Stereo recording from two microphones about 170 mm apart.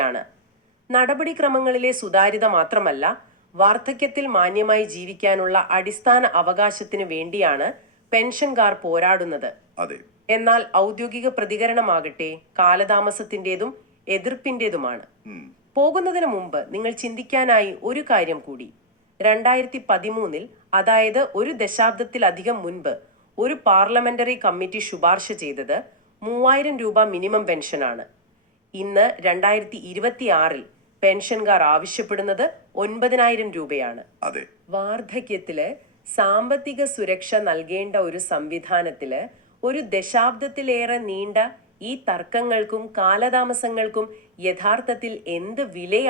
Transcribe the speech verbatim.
ആണ്. നടപടിക്രമങ്ങളിലെ സുതാര്യത മാത്രമല്ല, വാർദ്ധക്യത്തിൽ മാന്യമായി ജീവിക്കാനുള്ള അടിസ്ഥാന അവകാശത്തിനു വേണ്ടിയാണ് പെൻഷൻകാർ പോരാടുന്നത്. എന്നാൽ ഔദ്യോഗിക പ്രതികരണമാകട്ടെ കാലതാമസത്തിന്റേതും എതിർപ്പിന്റേതുമാണ്. പോകുന്നതിന് മുമ്പ് നിങ്ങൾ ചിന്തിക്കാനായി ഒരു കാര്യം കൂടി. രണ്ടായിരത്തി പതിമൂന്നിൽ, അതായത് ഒരു ദശാബ്ദത്തിലധികം മുൻപ്, ഒരു പാർലമെന്ററി കമ്മിറ്റി ശുപാർശ ചെയ്തത് മൂവായിരം രൂപ മിനിമം പെൻഷനാണ്. ഇന്ന് രണ്ടായിരത്തി ഇരുപത്തി ആറിൽ പെൻഷൻകാർ ആവശ്യപ്പെടുന്നത് ഒൻപതിനായിരം രൂപയാണ്. വാർദ്ധക്യത്തില് സാമ്പത്തിക സുരക്ഷ നൽകേണ്ട ഒരു സംവിധാനത്തില് ഒരു ദശാബ്ദത്തിലേറെ നീണ്ട ഈ തർക്കങ്ങൾക്കും കാലതാമസങ്ങൾക്കും യഥാർത്ഥത്തിൽ എന്ത് വിലയാണ്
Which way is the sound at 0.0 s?
50° right (ahead or behind).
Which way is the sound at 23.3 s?
50° right (ahead or behind).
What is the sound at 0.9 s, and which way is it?
Speech, 50° right (ahead or behind).